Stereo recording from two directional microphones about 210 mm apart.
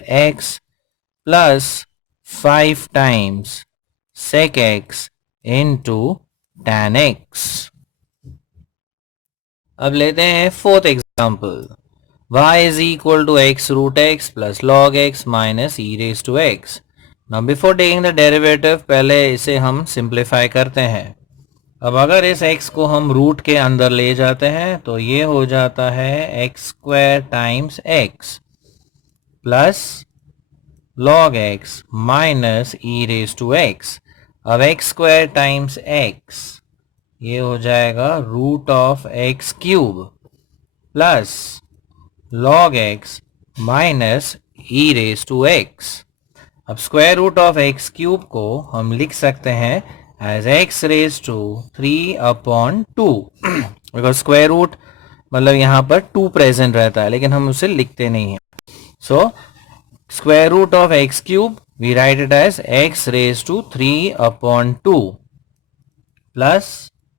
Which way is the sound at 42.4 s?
35° left (ahead or behind).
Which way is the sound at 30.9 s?
35° left (ahead or behind).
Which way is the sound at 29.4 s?
35° left (ahead or behind).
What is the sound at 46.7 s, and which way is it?
Speech, 35° left (ahead or behind).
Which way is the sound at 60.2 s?
30° left (ahead or behind).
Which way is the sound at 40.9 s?
40° left (ahead or behind).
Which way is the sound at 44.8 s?
35° left (ahead or behind).